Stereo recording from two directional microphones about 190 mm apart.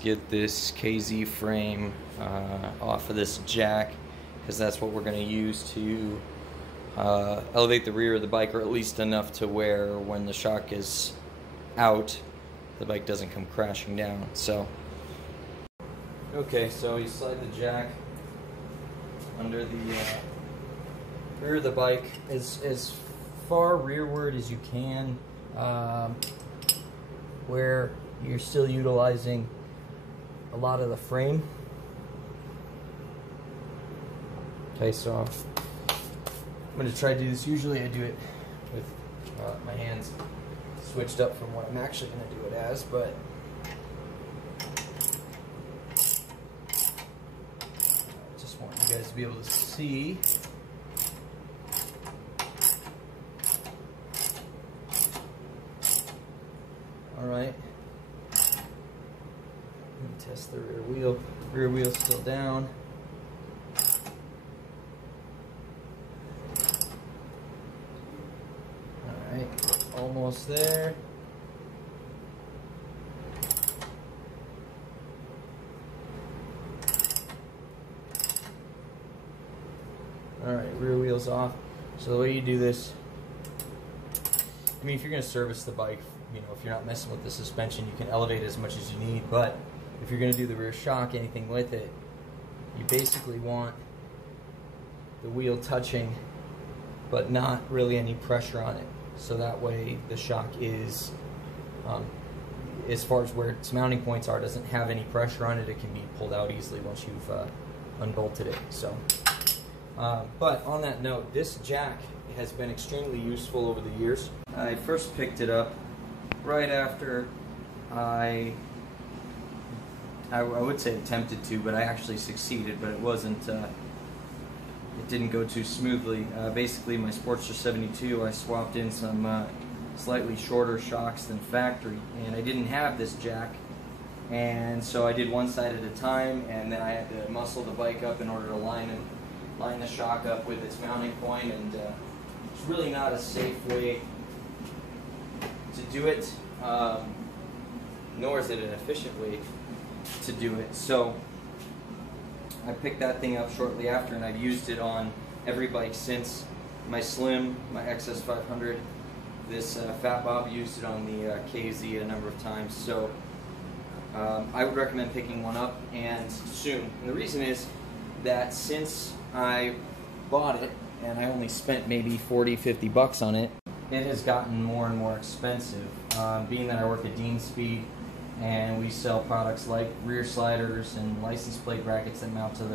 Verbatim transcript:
get this K Z frame uh, off of this jack, because that's what we're going to use to uh, elevate the rear of the bike, or at least enough to where when the shock is out, the bike doesn't come crashing down. So, okay, so you slide the jack under the uh, rear of the bike as, as far rearward as you can, um, where you're still utilizing a lot of the frame. Okay, so I'm going to try to do this. Usually I do it with uh, my hands switched up from what I'm actually going to do it as, but I just want you guys to be able to see. Alright, test the rear wheel. Rear wheel's still down. Alright, almost there. Alright, rear wheel's off. So the way you do this, I mean, if you're going to service the bike, you know, if you're not messing with the suspension, you can elevate as much as you need, but if you're going to do the rear shock, anything with it, you basically want the wheel touching, but not really any pressure on it. So that way the shock is, um, as far as where its mounting points are, doesn't have any pressure on it. It can be pulled out easily once you've uh, unbolted it. So, uh, but on that note, this jack has been extremely useful over the years. I first picked it up right after I, I, I would say attempted to, but I actually succeeded, but it wasn't, uh, it didn't go too smoothly. Uh, basically, my Sportster seventy-two, I swapped in some uh, slightly shorter shocks than factory, and I didn't have this jack, and so I did one side at a time, and then I had to muscle the bike up in order to line and line the shock up with its mounting point, and uh, it's really not a safe way to do it, um, nor is it an efficient way to do it. So I picked that thing up shortly after, and I've used it on every bike since. My Slim, my X S five hundred, this uh, Fat Bob used it on the uh, K Z a number of times. So um, I would recommend picking one up, and soon. And the reason is that since I bought it, and I only spent maybe forty, fifty bucks on it, it has gotten more and more expensive. Uh, being that I work at Dean Speed, and we sell products like rear sliders and license plate brackets that mount to the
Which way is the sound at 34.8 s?
15° right (ahead or behind).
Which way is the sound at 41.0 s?
25° right (ahead or behind).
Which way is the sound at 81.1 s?
15° right (ahead or behind).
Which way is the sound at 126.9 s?
15° left (ahead or behind).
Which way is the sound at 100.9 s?
Centre (ahead or behind).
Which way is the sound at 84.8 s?
15° right (ahead or behind).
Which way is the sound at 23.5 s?
15° right (ahead or behind).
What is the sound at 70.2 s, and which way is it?
Speech, 15° right (ahead or behind).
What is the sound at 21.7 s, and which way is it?
Speech, 15° right (ahead or behind).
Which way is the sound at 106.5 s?
20° right (ahead or behind).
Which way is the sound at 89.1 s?
20° right (ahead or behind).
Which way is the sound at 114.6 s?
15° left (ahead or behind).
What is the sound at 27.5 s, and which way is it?
Speech, 15° right (ahead or behind).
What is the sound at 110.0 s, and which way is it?
Speech, 25° right (ahead or behind).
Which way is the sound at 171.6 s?
50° left (ahead or behind).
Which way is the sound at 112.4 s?
20° right (ahead or behind).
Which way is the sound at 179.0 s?
15° right (ahead or behind).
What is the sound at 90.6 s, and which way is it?
Speech, 20° right (ahead or behind).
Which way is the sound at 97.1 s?
25° right (ahead or behind).